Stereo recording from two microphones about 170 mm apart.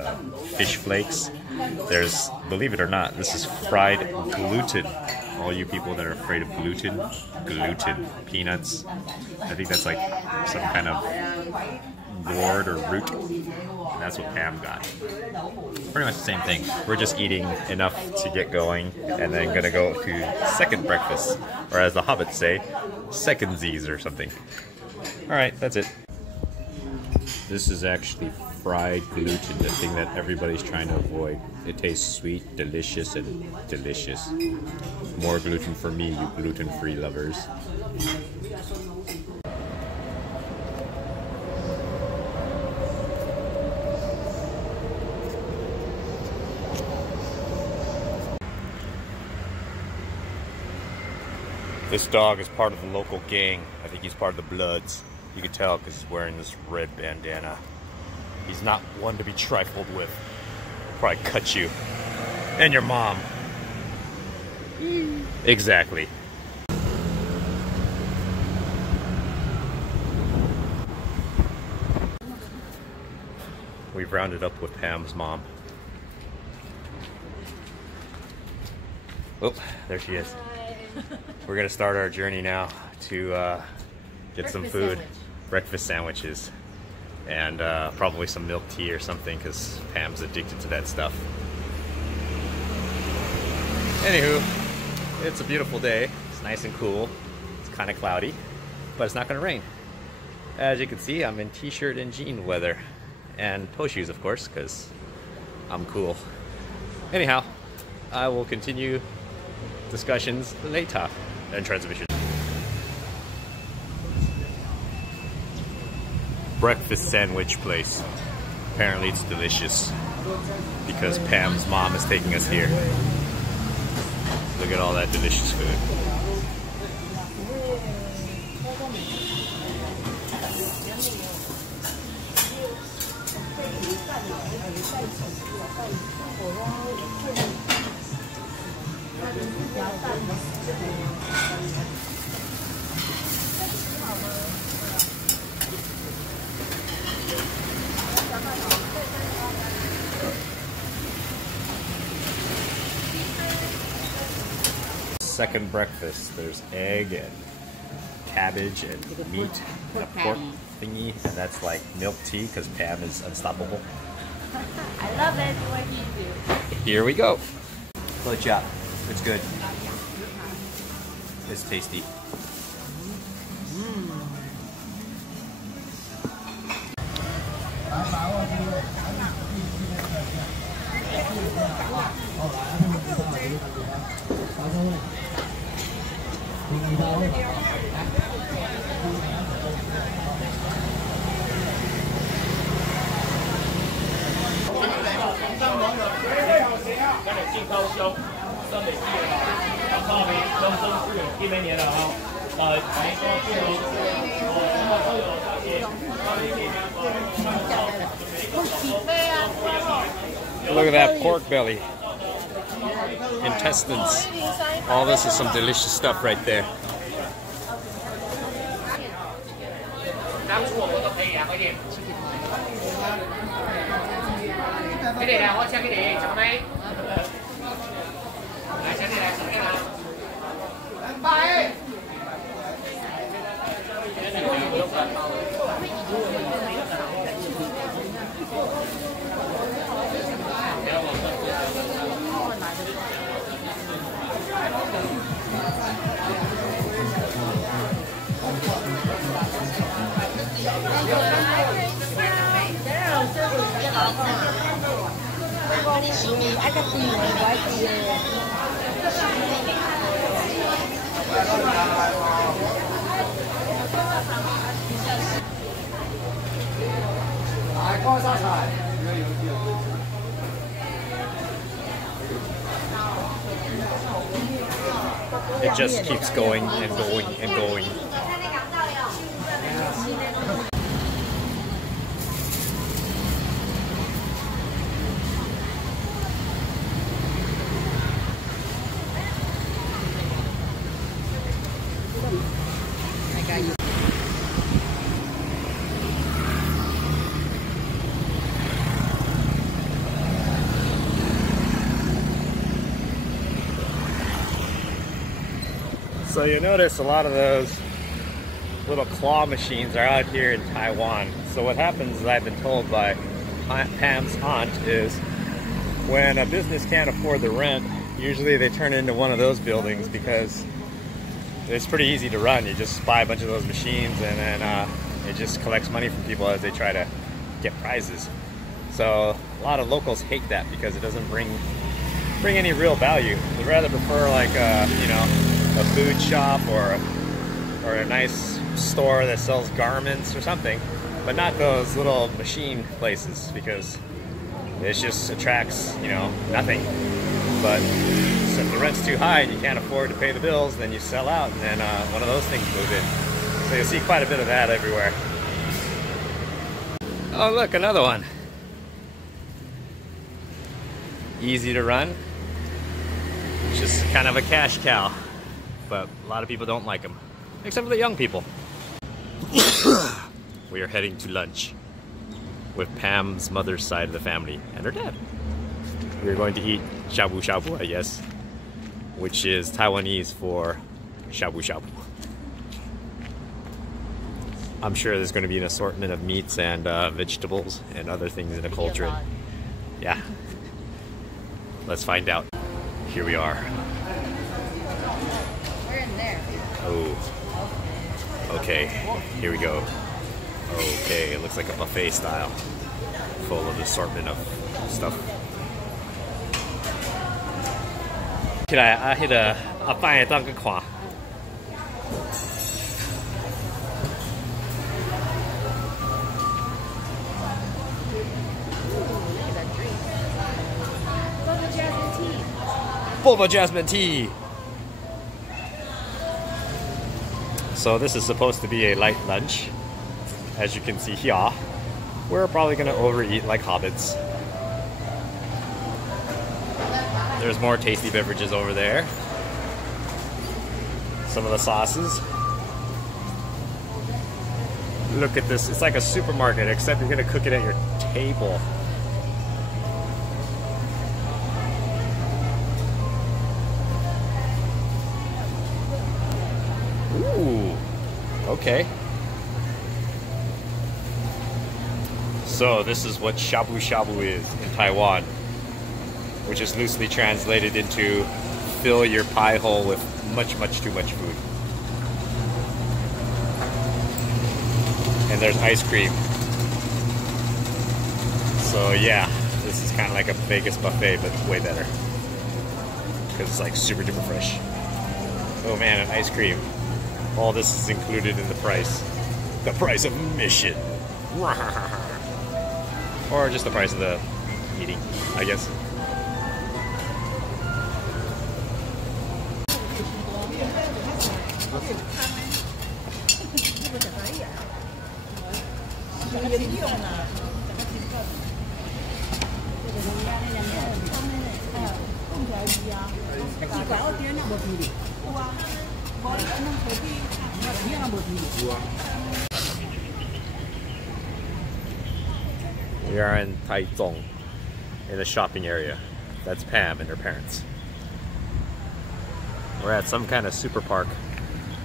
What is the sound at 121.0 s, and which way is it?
Speech, 5° left (ahead or behind).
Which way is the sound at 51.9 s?
10° left (ahead or behind).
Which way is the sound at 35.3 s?
25° right (ahead or behind).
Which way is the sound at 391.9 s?
Centre (ahead or behind).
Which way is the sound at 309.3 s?
5° left (ahead or behind).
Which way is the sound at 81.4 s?
10° right (ahead or behind).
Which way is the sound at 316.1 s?
15° left (ahead or behind).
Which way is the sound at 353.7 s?
5° left (ahead or behind).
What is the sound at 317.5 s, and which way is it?
Speech, centre (ahead or behind).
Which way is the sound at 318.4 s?
20° left (ahead or behind).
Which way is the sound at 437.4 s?
Centre (ahead or behind).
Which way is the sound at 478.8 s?
5° left (ahead or behind).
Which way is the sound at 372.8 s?
Centre (ahead or behind).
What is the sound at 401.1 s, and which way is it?
A man's voice, centre (ahead or behind).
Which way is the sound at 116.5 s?
5° left (ahead or behind).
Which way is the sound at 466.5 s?
5° right (ahead or behind).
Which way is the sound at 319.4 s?
5° left (ahead or behind).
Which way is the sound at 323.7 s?
5° left (ahead or behind).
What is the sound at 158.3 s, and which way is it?
Speech, 20° right (ahead or behind).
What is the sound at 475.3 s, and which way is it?
Speech, 5° right (ahead or behind).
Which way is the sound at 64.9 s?
10° right (ahead or behind).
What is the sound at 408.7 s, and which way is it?
A man's voice, 5° left (ahead or behind).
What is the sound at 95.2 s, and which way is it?
Speech, centre (ahead or behind).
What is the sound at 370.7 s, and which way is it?
Speech, centre (ahead or behind).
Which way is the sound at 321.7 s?
Centre (ahead or behind).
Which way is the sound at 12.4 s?
5° right (ahead or behind).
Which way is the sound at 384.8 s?
5° left (ahead or behind).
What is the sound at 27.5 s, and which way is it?
Speech, 20° right (ahead or behind).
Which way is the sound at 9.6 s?
5° right (ahead or behind).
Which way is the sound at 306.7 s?
20° left (ahead or behind).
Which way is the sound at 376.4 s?
10° left (ahead or behind).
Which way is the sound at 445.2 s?
5° left (ahead or behind).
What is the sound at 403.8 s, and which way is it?
Speech, 10° left (ahead or behind).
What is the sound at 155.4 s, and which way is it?
Speech, 20° right (ahead or behind).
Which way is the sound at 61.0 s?
5° left (ahead or behind).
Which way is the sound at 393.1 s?
Centre (ahead or behind).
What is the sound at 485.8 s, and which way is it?
Speech, 10° right (ahead or behind).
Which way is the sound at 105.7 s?
5° left (ahead or behind).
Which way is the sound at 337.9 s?
5° left (ahead or behind).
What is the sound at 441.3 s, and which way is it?
Speech, 5° left (ahead or behind).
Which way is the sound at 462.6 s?
5° right (ahead or behind).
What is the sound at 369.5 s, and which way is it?
Speech, centre (ahead or behind).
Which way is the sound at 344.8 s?
5° left (ahead or behind).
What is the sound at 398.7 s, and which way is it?
A man's voice, centre (ahead or behind).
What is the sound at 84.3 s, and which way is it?
Speech, 5° left (ahead or behind).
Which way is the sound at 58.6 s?
25° left (ahead or behind).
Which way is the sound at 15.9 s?
Centre (ahead or behind).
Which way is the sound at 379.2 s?
5° left (ahead or behind).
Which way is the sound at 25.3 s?
Centre (ahead or behind).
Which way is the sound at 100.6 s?
5° right (ahead or behind).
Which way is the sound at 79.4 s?
15° right (ahead or behind).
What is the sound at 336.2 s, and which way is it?
Speech, 5° left (ahead or behind).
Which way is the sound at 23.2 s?
5° left (ahead or behind).